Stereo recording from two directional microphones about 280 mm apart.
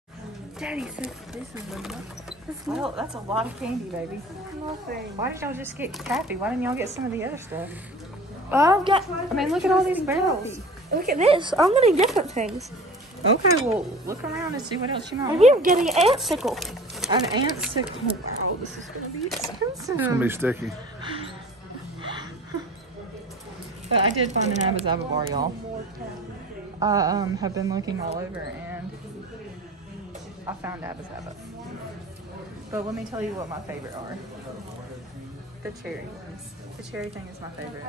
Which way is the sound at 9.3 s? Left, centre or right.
Centre.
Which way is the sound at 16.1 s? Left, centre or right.
Centre.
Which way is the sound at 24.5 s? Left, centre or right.
Centre.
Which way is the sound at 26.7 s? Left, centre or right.
Centre.